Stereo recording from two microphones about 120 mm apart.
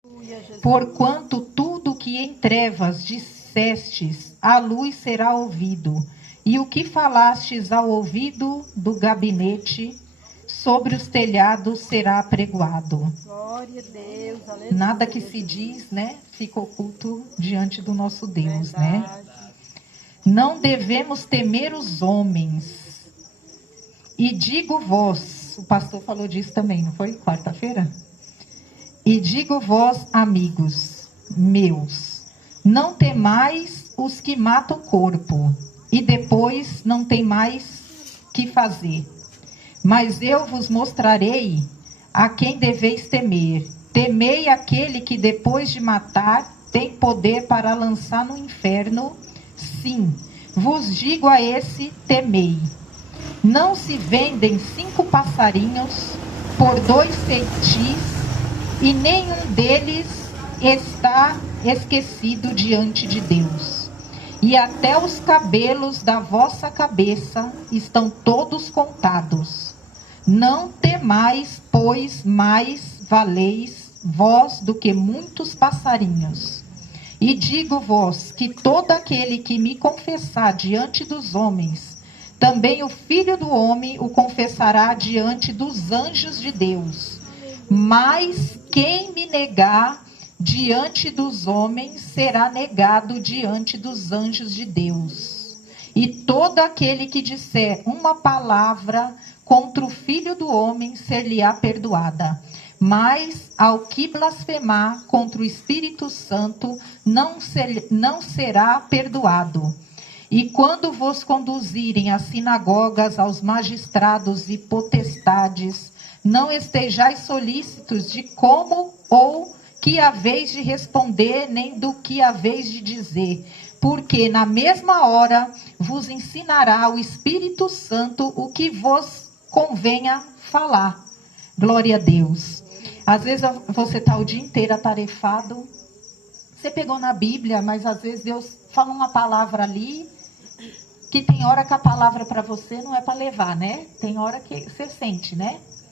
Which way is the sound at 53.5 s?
25° left (ahead or behind).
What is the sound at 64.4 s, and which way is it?
Speech, 25° left (ahead or behind).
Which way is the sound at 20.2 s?
20° left (ahead or behind).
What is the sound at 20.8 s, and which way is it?
A woman's voice, 20° left (ahead or behind).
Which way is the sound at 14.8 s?
25° left (ahead or behind).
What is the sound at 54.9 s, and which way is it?
A woman's voice, 35° left (ahead or behind).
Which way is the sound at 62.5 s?
20° left (ahead or behind).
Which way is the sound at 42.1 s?
25° left (ahead or behind).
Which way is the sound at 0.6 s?
20° left (ahead or behind).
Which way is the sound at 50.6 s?
25° left (ahead or behind).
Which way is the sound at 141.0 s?
25° left (ahead or behind).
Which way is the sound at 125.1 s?
25° left (ahead or behind).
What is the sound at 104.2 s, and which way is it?
Speech, 25° left (ahead or behind).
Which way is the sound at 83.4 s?
25° left (ahead or behind).